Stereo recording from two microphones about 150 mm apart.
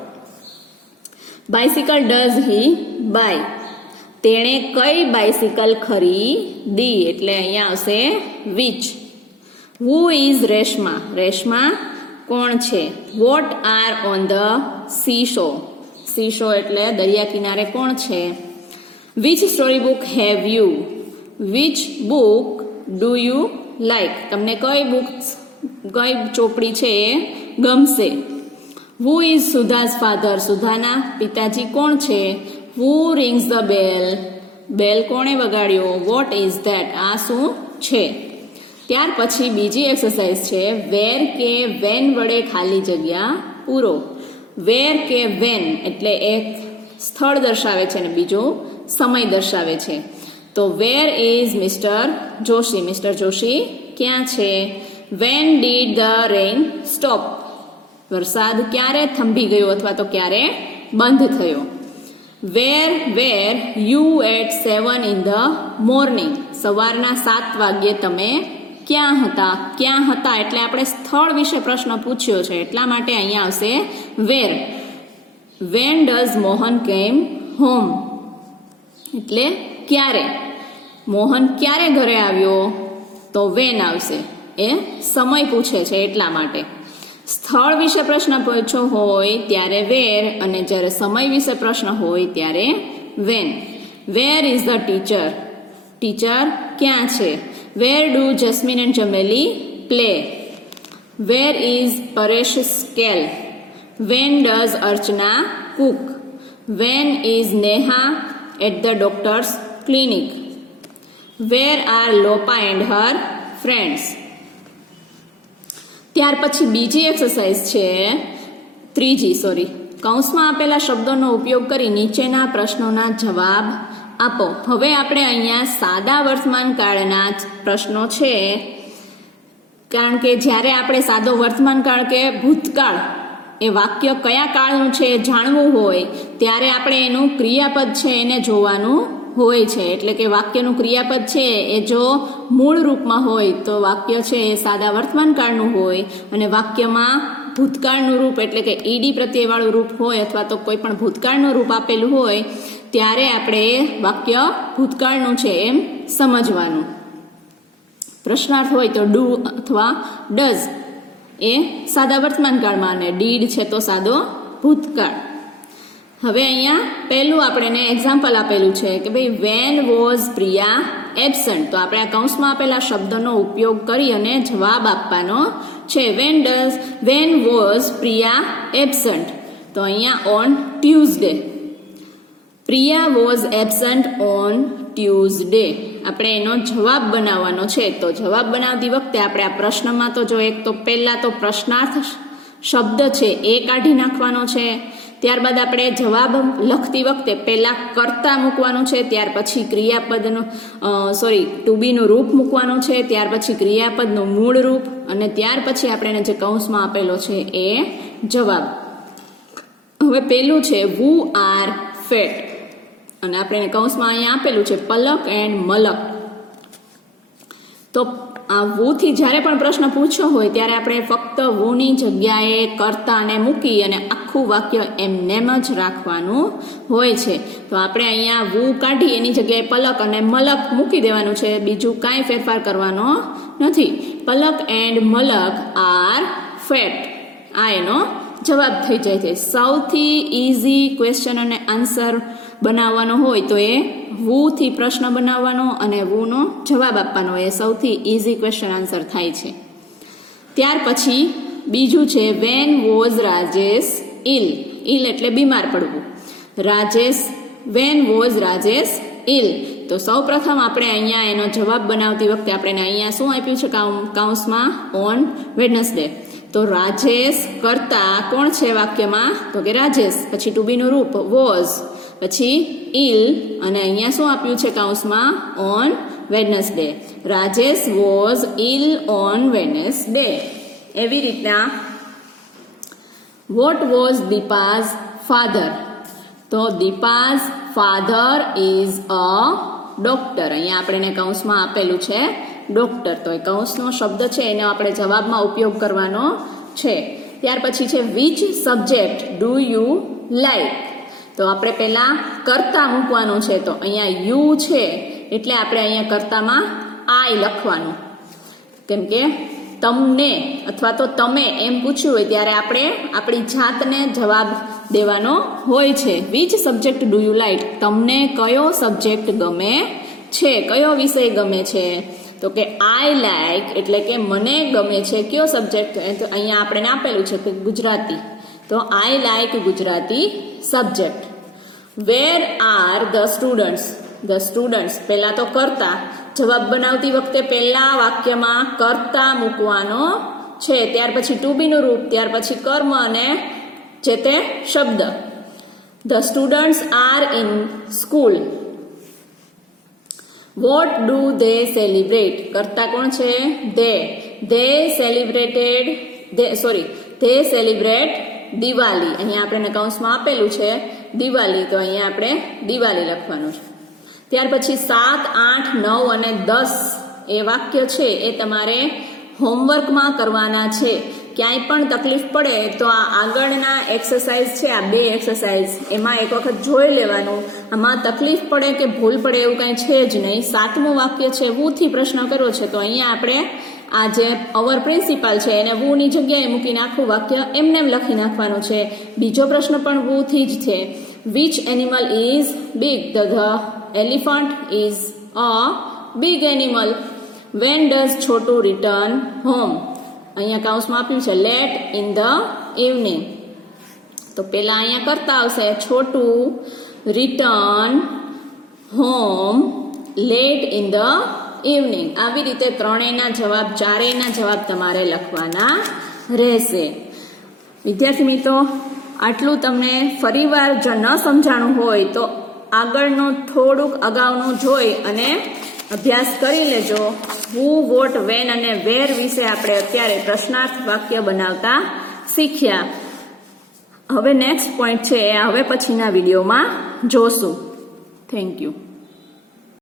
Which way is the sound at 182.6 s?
40° left (ahead or behind).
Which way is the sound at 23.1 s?
40° left (ahead or behind).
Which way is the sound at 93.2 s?
35° left (ahead or behind).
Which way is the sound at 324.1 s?
30° left (ahead or behind).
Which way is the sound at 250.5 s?
35° left (ahead or behind).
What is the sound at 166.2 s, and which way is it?
A woman's voice, 40° left (ahead or behind).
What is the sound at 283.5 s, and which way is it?
A woman's voice, 30° left (ahead or behind).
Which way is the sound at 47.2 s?
35° left (ahead or behind).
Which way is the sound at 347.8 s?
30° left (ahead or behind).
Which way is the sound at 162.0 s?
35° left (ahead or behind).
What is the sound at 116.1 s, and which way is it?
A woman's voice, 30° left (ahead or behind).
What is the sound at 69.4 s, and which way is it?
A woman's voice, 35° left (ahead or behind).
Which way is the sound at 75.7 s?
35° left (ahead or behind).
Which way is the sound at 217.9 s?
35° left (ahead or behind).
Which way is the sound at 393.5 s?
30° left (ahead or behind).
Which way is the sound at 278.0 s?
35° left (ahead or behind).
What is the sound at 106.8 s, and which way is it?
A woman's voice, 35° left (ahead or behind).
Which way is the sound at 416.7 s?
25° left (ahead or behind).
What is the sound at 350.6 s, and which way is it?
A woman's voice, 30° left (ahead or behind).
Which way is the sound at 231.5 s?
40° left (ahead or behind).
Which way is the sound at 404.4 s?
30° left (ahead or behind).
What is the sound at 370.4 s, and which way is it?
A woman's voice, 25° left (ahead or behind).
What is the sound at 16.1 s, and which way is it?
Speech, 30° left (ahead or behind).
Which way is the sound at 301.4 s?
25° left (ahead or behind).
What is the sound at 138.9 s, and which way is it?
A woman's voice, 35° left (ahead or behind).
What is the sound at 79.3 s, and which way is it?
A woman's voice, 35° left (ahead or behind).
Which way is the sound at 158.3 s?
35° left (ahead or behind).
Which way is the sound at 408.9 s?
30° left (ahead or behind).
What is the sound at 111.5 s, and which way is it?
A woman's voice, 40° left (ahead or behind).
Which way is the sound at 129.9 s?
40° left (ahead or behind).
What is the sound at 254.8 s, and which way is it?
A woman's voice, 35° left (ahead or behind).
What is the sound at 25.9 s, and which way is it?
A woman's voice, 40° left (ahead or behind).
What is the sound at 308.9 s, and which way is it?
A woman's voice, 25° left (ahead or behind).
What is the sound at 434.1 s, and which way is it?
A woman's voice, 15° left (ahead or behind).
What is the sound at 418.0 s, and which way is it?
A woman's voice, 20° left (ahead or behind).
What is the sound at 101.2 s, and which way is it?
A woman's voice, 35° left (ahead or behind).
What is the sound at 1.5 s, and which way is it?
A woman's voice, 50° left (ahead or behind).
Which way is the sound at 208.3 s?
40° left (ahead or behind).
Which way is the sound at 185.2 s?
35° left (ahead or behind).